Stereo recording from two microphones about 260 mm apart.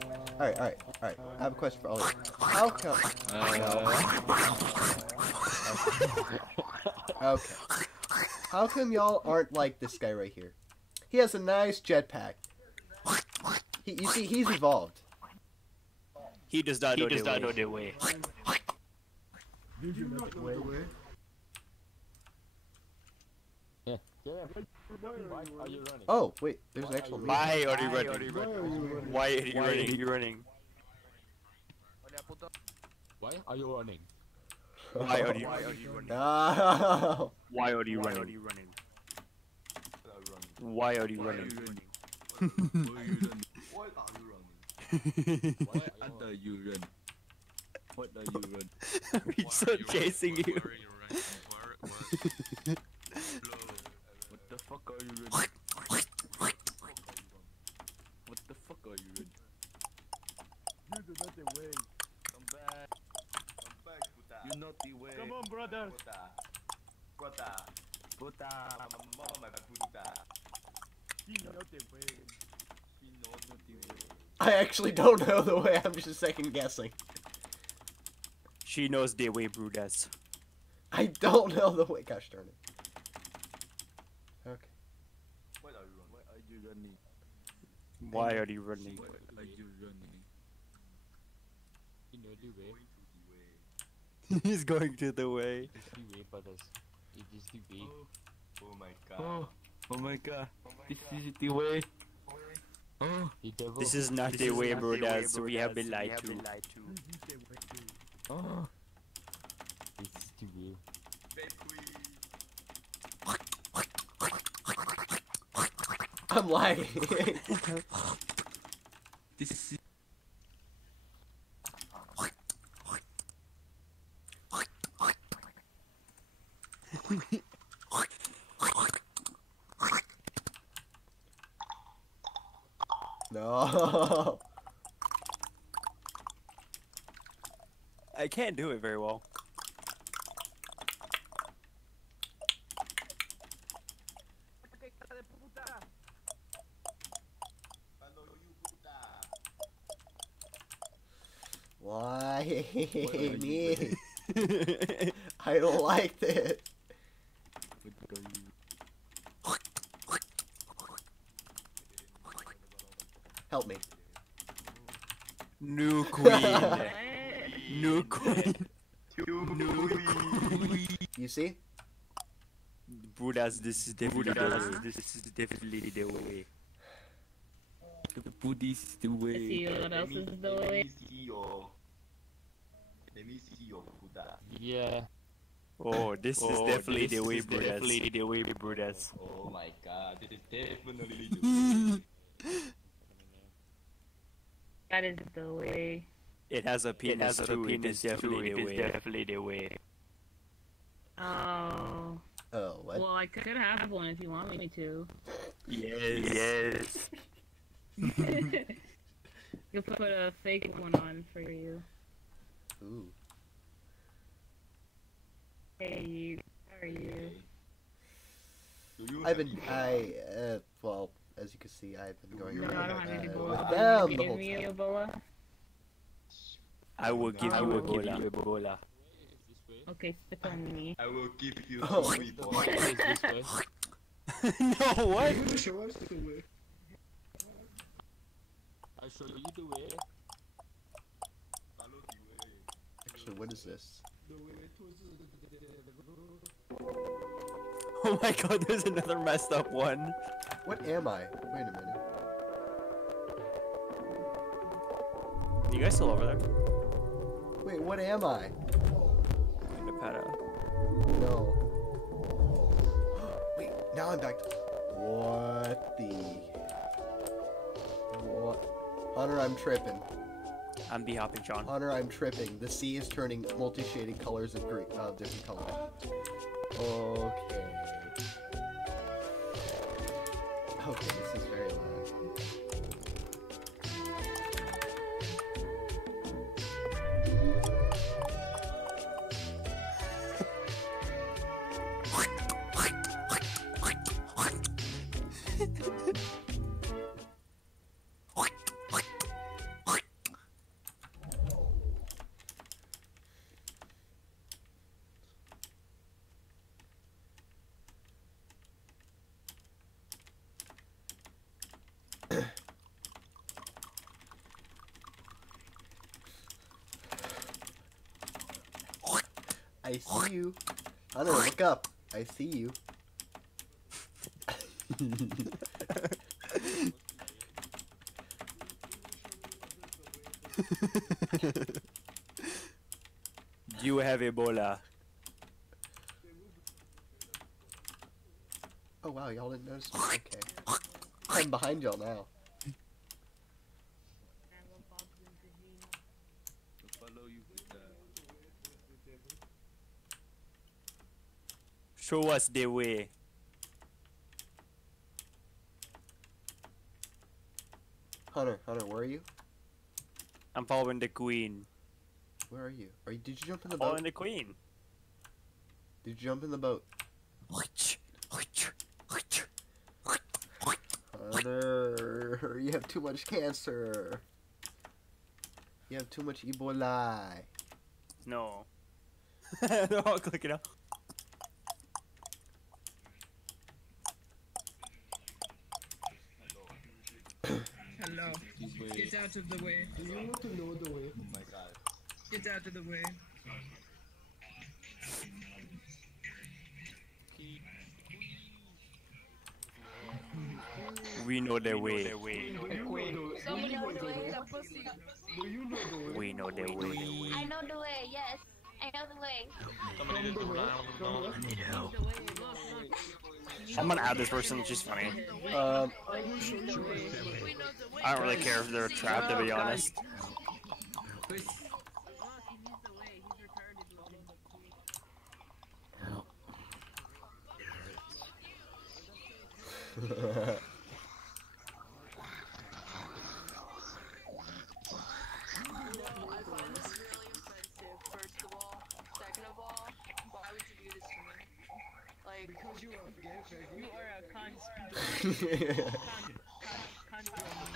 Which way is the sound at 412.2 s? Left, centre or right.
Centre.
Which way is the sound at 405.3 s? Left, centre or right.
Centre.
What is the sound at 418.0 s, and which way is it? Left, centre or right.
Speech, centre.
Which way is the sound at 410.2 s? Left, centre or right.
Left.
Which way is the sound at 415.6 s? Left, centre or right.
Centre.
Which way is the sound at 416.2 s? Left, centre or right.
Left.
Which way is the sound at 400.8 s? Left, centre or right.
Centre.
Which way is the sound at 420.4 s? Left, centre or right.
Right.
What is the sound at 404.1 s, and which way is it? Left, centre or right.
Speech, centre.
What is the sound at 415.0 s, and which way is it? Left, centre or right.
Speech, left.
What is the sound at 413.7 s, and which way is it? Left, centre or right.
Speech, centre.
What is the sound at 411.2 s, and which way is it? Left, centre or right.
Speech, centre.